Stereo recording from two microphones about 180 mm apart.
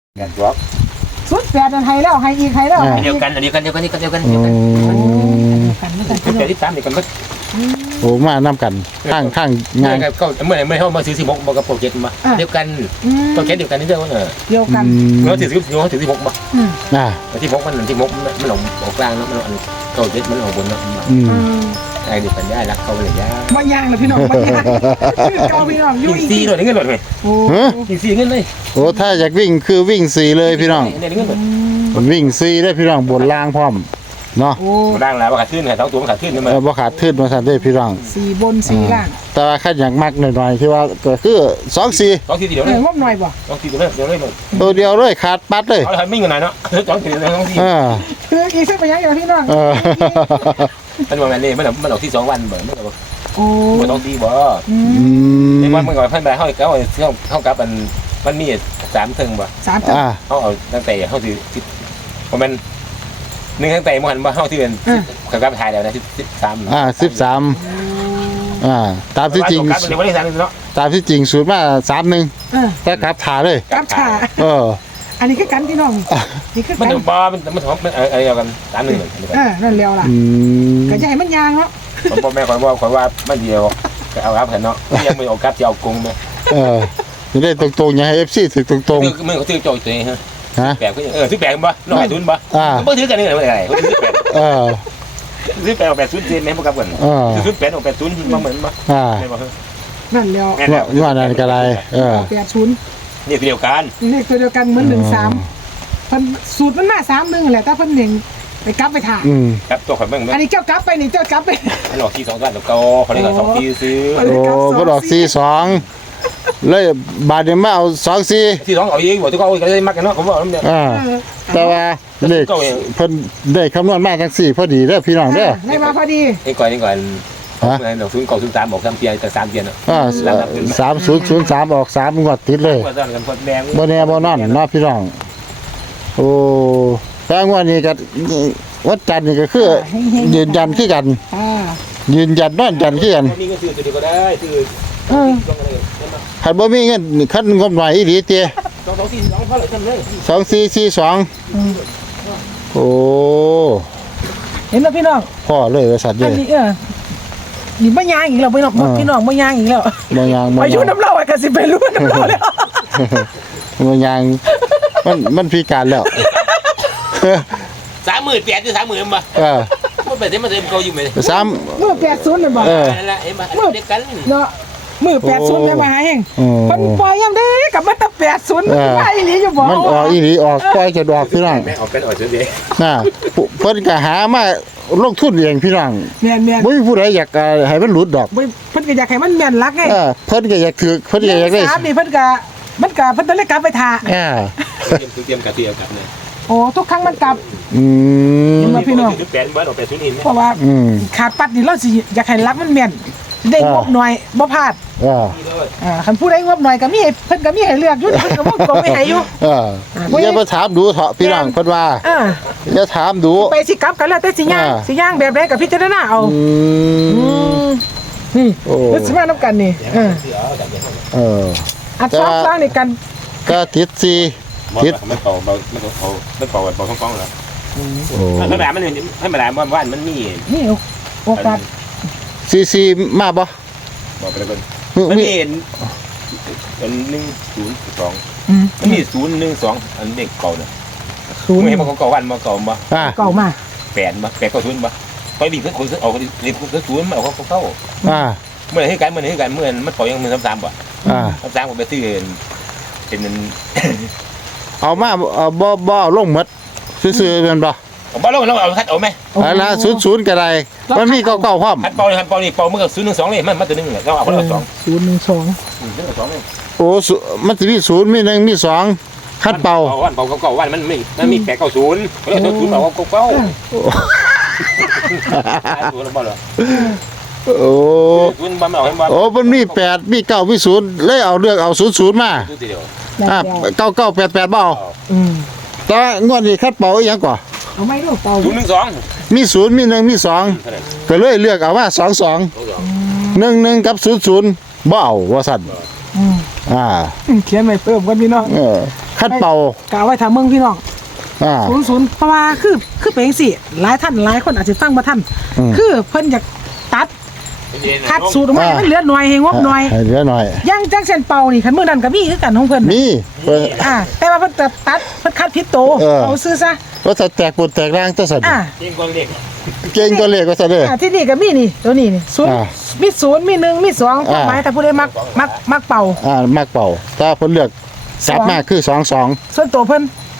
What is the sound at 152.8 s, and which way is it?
Speech, centre (ahead or behind).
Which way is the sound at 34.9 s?
Centre (ahead or behind).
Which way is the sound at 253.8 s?
Centre (ahead or behind).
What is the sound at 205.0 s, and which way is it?
Speech, 15° right (ahead or behind).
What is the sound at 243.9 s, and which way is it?
Speech, centre (ahead or behind).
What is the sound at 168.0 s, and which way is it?
Speech, centre (ahead or behind).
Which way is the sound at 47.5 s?
Centre (ahead or behind).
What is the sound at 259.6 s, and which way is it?
Speech, 5° right (ahead or behind).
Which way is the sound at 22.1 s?
5° left (ahead or behind).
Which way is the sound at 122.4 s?
10° left (ahead or behind).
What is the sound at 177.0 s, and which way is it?
Speech, 25° right (ahead or behind).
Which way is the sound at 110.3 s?
60° right (ahead or behind).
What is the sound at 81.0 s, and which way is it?
Speech, 65° right (ahead or behind).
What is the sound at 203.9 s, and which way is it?
Speech, centre (ahead or behind).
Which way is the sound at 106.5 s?
60° right (ahead or behind).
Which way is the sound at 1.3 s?
15° right (ahead or behind).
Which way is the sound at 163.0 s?
10° right (ahead or behind).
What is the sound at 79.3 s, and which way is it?
Speech, 65° right (ahead or behind).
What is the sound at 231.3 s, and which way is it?
Speech, 5° right (ahead or behind).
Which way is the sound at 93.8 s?
65° right (ahead or behind).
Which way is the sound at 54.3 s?
Centre (ahead or behind).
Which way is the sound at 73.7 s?
60° right (ahead or behind).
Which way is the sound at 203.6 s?
10° right (ahead or behind).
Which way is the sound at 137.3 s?
10° right (ahead or behind).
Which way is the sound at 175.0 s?
35° right (ahead or behind).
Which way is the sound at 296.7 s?
5° right (ahead or behind).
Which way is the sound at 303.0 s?
Centre (ahead or behind).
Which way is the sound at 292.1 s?
25° right (ahead or behind).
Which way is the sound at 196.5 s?
10° left (ahead or behind).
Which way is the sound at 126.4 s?
5° left (ahead or behind).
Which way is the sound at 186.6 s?
15° right (ahead or behind).